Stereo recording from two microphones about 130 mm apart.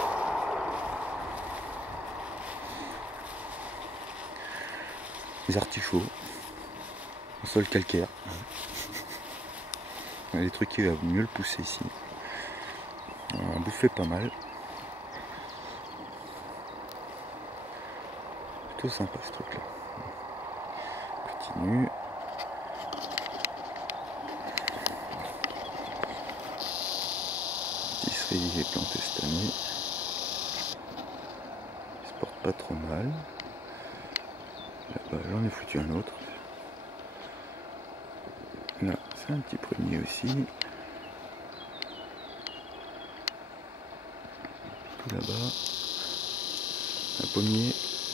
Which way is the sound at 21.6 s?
15° right (ahead or behind).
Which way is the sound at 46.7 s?
10° right (ahead or behind).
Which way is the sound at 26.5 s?
10° right (ahead or behind).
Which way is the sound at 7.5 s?
15° right (ahead or behind).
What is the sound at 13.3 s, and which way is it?
Speech, 15° right (ahead or behind).